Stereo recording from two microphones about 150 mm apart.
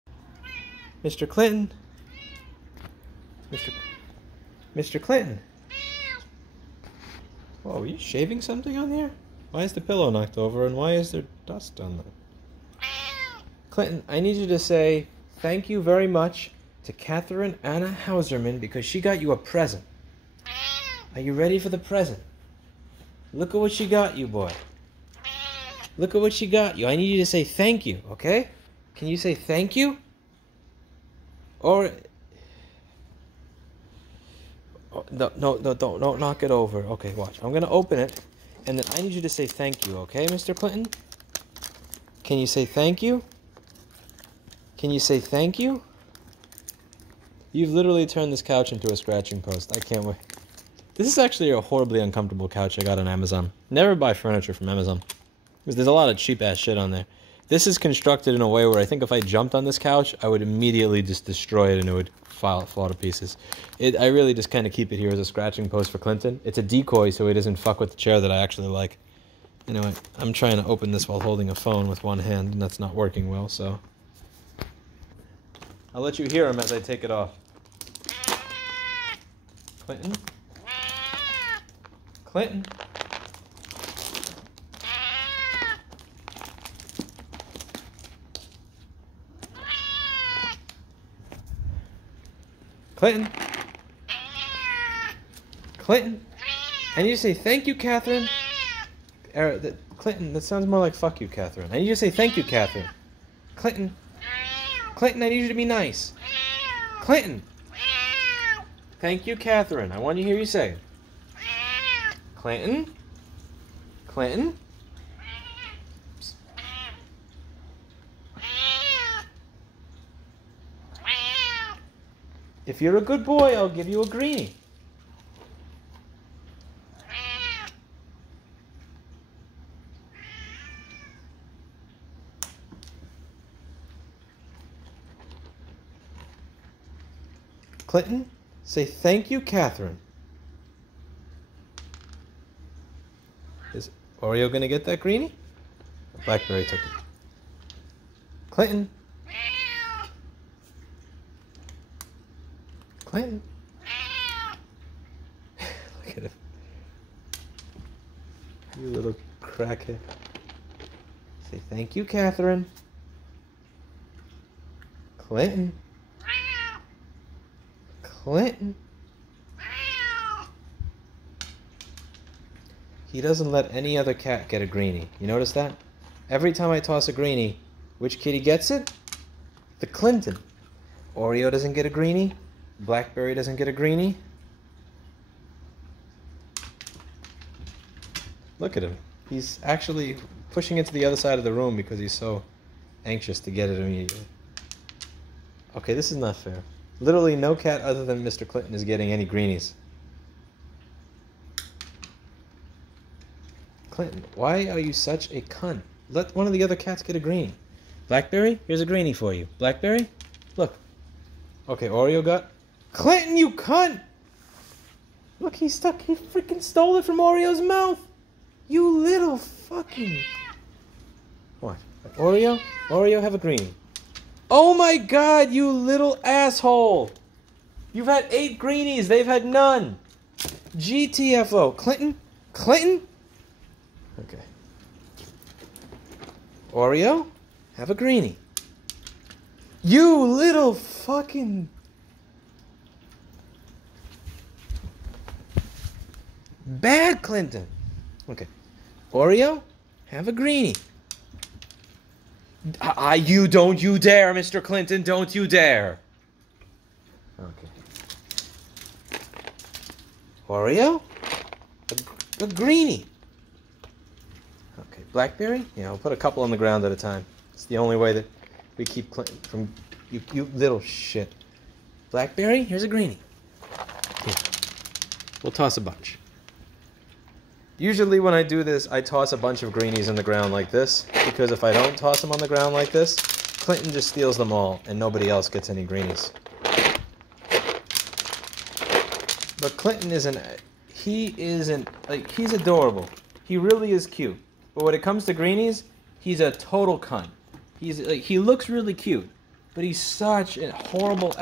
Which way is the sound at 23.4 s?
35° left (ahead or behind).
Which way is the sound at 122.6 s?
20° left (ahead or behind).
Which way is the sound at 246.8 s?
10° left (ahead or behind).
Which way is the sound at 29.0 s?
Centre (ahead or behind).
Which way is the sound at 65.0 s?
10° right (ahead or behind).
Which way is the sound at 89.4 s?
30° left (ahead or behind).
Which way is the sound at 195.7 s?
15° left (ahead or behind).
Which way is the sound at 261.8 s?
10° left (ahead or behind).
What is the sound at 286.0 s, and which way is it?
Shuffling cards, 45° left (ahead or behind).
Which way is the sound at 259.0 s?
85° left.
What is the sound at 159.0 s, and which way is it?
Speech, 25° left (ahead or behind).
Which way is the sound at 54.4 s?
25° right (ahead or behind).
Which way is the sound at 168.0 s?
20° left (ahead or behind).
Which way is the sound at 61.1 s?
5° right (ahead or behind).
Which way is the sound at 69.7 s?
50° right (ahead or behind).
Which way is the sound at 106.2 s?
15° left (ahead or behind).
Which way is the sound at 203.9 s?
15° left (ahead or behind).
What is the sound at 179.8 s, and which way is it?
Speech, 25° left (ahead or behind).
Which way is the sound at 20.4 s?
10° right (ahead or behind).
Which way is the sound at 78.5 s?
15° left (ahead or behind).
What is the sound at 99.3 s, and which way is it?
Speech, 15° left (ahead or behind).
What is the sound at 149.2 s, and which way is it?
Cat, 5° left (ahead or behind).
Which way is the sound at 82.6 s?
5° left (ahead or behind).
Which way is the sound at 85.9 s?
Centre (ahead or behind).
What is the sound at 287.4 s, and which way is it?
Crushing, 60° left (ahead or behind).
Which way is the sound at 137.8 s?
20° left (ahead or behind).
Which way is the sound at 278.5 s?
15° left (ahead or behind).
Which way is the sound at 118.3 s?
35° left (ahead or behind).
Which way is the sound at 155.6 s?
15° left (ahead or behind).